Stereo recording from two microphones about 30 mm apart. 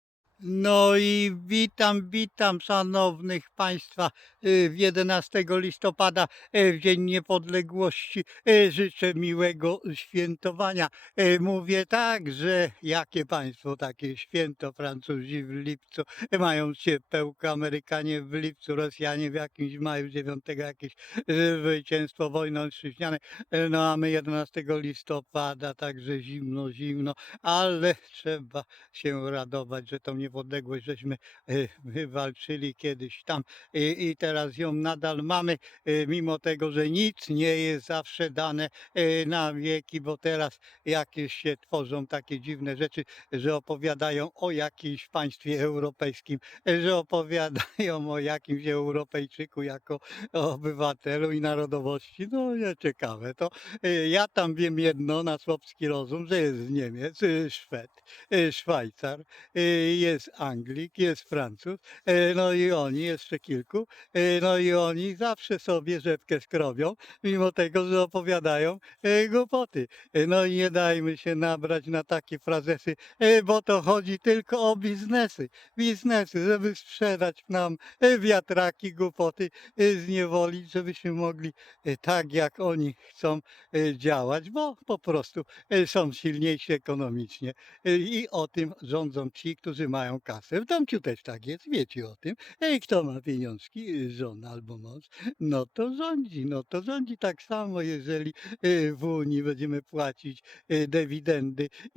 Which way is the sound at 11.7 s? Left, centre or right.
Right.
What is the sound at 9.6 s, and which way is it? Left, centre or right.
Speech, right.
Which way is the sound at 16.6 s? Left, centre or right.
Right.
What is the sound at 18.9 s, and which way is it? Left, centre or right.
Speech, right.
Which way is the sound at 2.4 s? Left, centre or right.
Right.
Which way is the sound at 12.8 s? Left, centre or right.
Right.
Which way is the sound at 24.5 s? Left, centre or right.
Centre.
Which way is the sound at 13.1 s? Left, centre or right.
Centre.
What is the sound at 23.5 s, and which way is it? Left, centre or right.
Speech, right.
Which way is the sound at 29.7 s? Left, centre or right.
Right.